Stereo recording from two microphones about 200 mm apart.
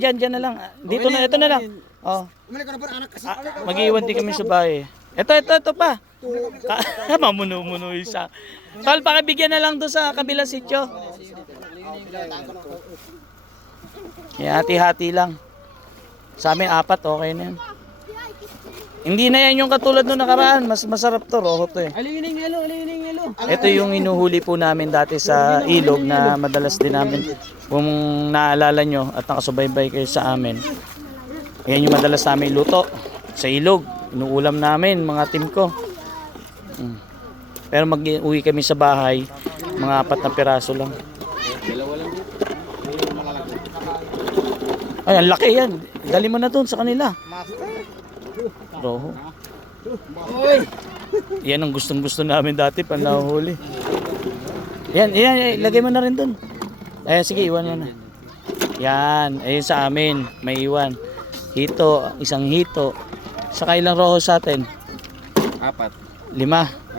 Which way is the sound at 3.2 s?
5° right (ahead or behind).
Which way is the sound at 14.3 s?
10° right (ahead or behind).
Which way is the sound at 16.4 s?
10° right (ahead or behind).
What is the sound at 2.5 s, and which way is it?
A man's voice, 65° right (ahead or behind).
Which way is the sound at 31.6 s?
15° right (ahead or behind).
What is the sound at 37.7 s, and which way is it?
Speech, 15° right (ahead or behind).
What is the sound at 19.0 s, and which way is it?
A man's voice, 15° right (ahead or behind).